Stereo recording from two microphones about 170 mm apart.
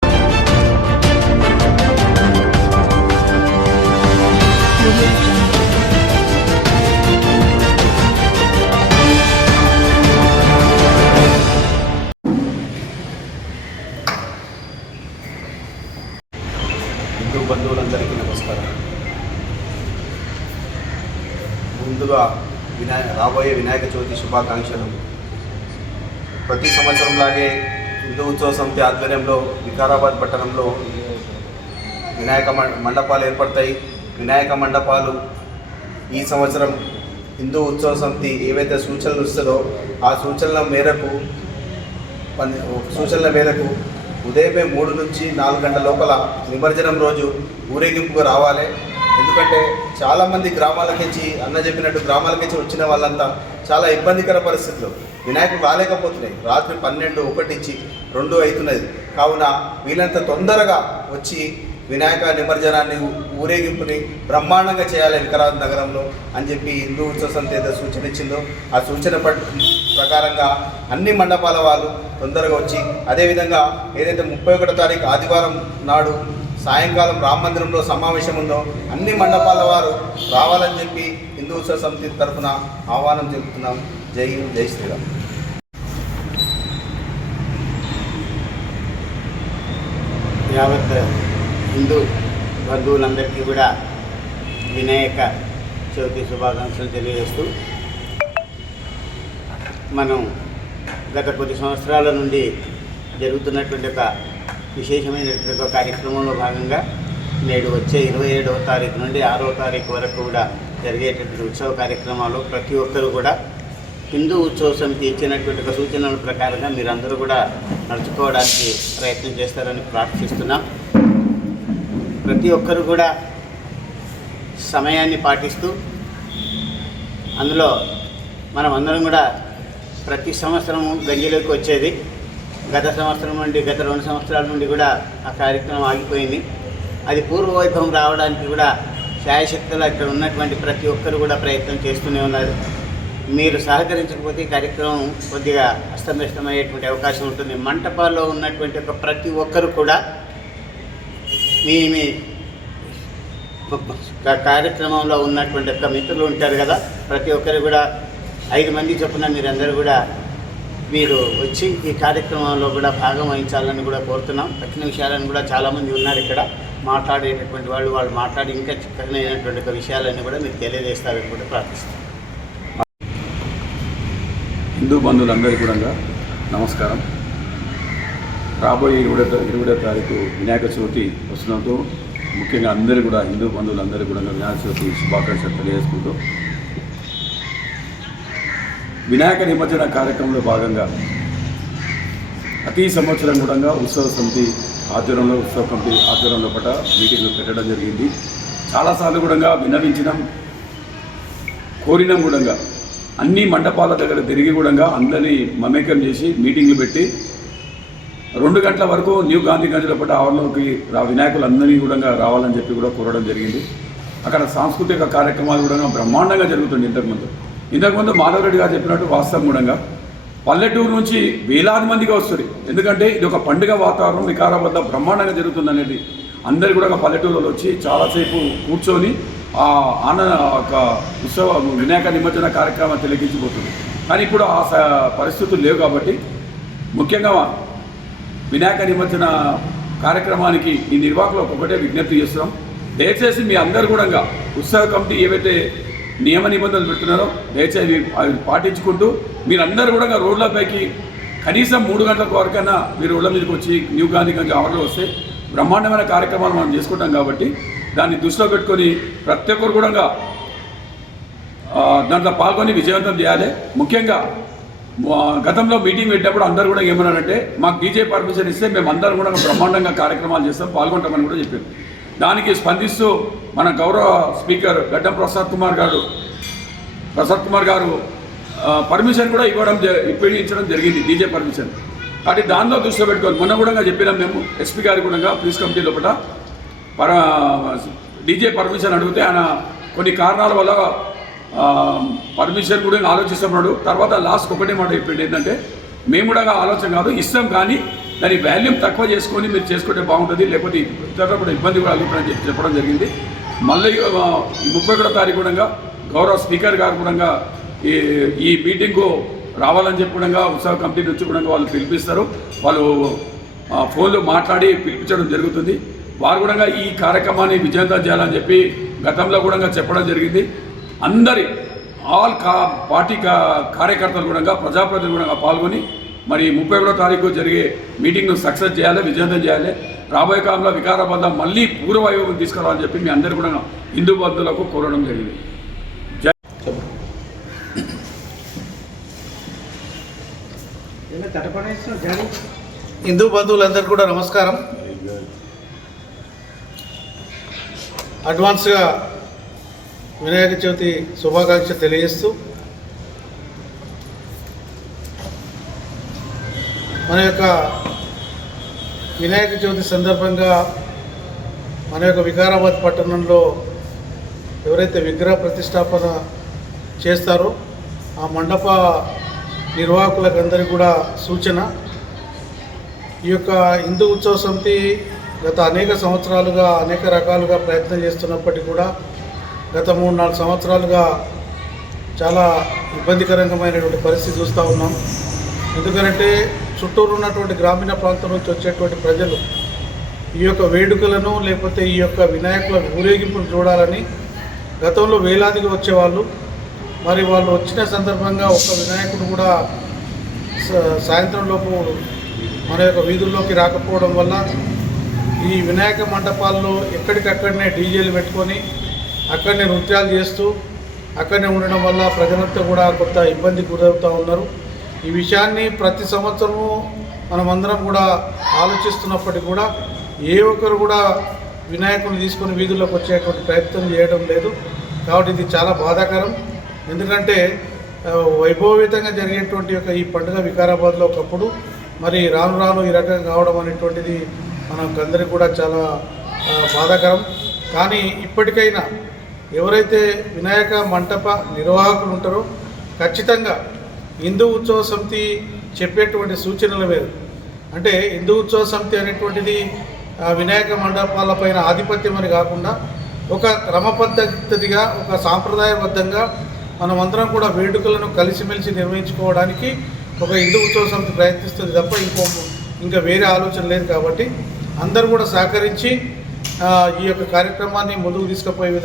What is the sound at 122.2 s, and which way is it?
A man's voice, 5° right (ahead or behind).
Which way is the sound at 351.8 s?
Centre (ahead or behind).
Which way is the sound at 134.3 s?
5° right (ahead or behind).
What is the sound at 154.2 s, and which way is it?
Speech, centre (ahead or behind).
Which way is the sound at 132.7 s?
5° right (ahead or behind).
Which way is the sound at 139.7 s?
Centre (ahead or behind).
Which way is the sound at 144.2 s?
5° right (ahead or behind).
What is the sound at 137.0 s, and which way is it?
A man's voice, 5° right (ahead or behind).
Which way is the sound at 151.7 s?
30° right (ahead or behind).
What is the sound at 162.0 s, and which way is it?
Speech, 5° right (ahead or behind).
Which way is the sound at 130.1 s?
5° right (ahead or behind).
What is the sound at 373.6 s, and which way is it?
A man's voice, 5° right (ahead or behind).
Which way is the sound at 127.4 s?
5° right (ahead or behind).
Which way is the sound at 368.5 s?
Centre (ahead or behind).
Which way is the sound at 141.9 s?
Centre (ahead or behind).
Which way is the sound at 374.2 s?
35° right (ahead or behind).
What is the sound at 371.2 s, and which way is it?
Speech, 30° right (ahead or behind).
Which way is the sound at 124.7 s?
5° right (ahead or behind).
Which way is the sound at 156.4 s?
Centre (ahead or behind).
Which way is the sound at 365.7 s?
Centre (ahead or behind).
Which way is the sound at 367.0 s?
Centre (ahead or behind).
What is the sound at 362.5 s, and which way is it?
A man's voice, centre (ahead or behind).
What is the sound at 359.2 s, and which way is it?
A man's voice, 5° right (ahead or behind).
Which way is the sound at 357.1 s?
Centre (ahead or behind).